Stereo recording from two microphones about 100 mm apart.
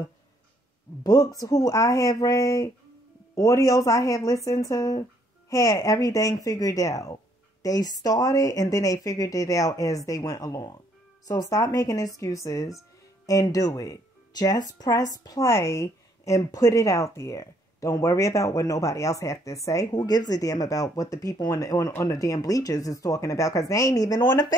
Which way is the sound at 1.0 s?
35° left (ahead or behind).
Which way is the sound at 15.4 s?
30° left (ahead or behind).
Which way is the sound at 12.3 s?
35° left (ahead or behind).